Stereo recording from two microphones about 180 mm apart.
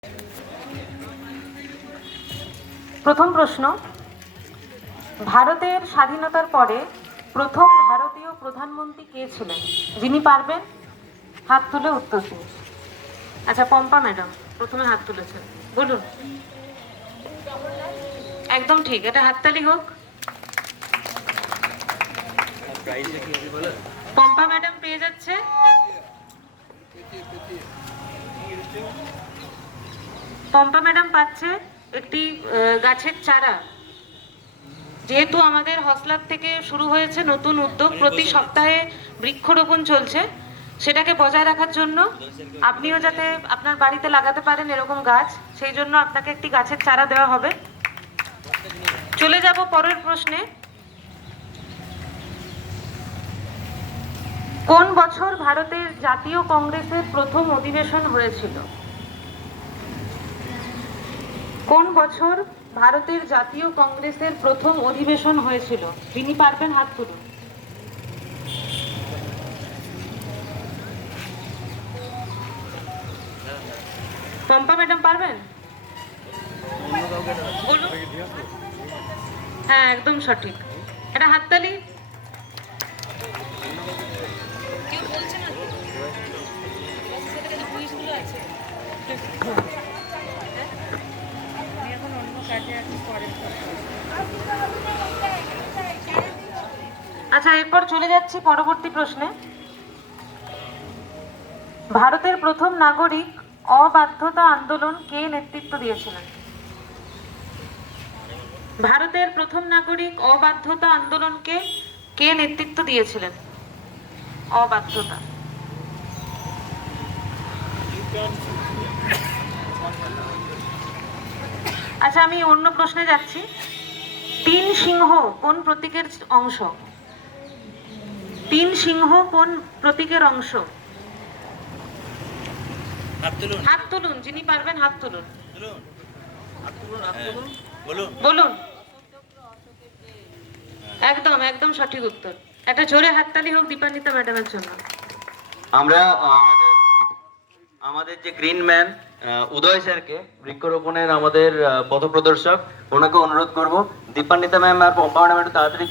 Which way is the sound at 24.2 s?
80° right.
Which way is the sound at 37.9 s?
55° right (ahead or behind).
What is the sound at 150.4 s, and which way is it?
A man's voice, 10° left (ahead or behind).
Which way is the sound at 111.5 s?
90° right.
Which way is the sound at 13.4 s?
90° right.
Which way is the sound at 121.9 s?
90° right.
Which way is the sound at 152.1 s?
65° right (ahead or behind).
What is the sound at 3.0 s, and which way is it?
A woman's voice, 15° left (ahead or behind).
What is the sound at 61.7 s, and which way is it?
A woman's voice, 50° left (ahead or behind).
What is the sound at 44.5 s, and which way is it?
A woman's voice, 30° right (ahead or behind).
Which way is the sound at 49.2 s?
45° right (ahead or behind).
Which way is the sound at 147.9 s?
90° right.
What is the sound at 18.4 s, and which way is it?
A woman's voice, 50° right (ahead or behind).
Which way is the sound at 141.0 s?
75° right (ahead or behind).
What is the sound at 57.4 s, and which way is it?
A woman's voice, 40° left (ahead or behind).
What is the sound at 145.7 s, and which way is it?
A woman's voice, 90° right.